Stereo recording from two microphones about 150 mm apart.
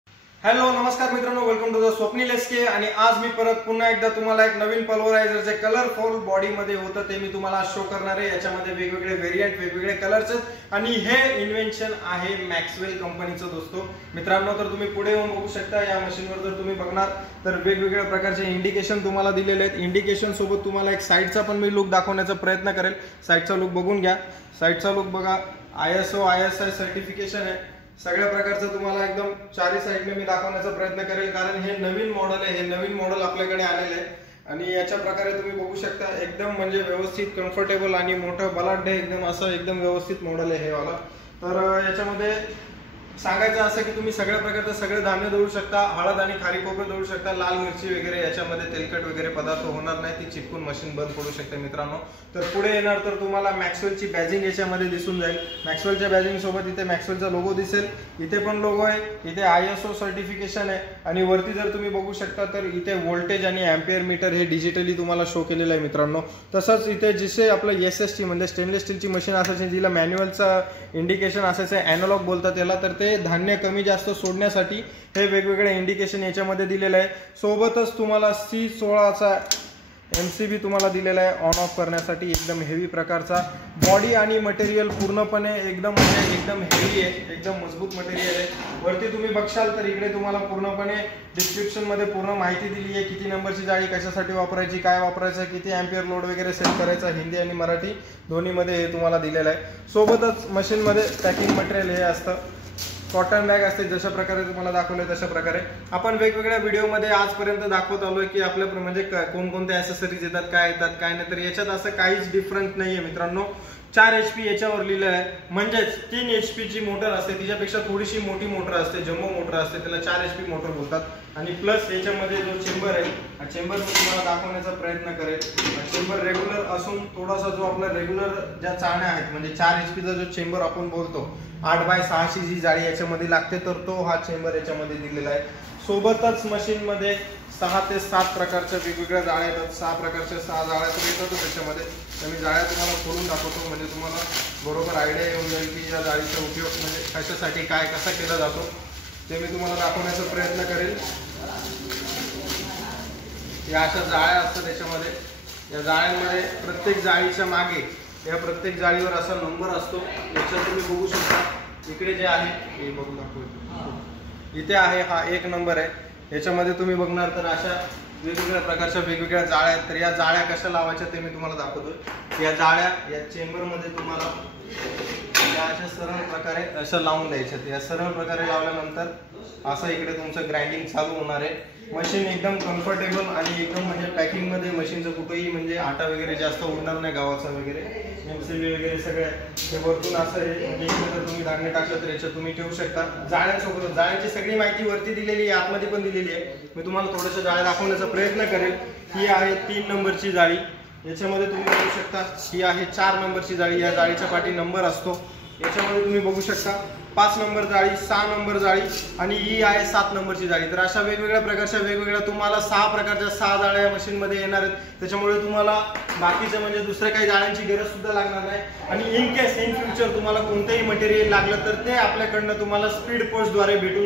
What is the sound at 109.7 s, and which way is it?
A man's voice, 10° right (ahead or behind).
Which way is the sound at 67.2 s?
30° left (ahead or behind).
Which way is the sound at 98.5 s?
15° left (ahead or behind).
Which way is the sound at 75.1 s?
15° left (ahead or behind).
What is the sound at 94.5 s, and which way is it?
A man's voice, 15° left (ahead or behind).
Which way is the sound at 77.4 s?
30° left (ahead or behind).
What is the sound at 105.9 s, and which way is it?
A man's voice, 5° right (ahead or behind).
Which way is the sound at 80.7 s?
20° left (ahead or behind).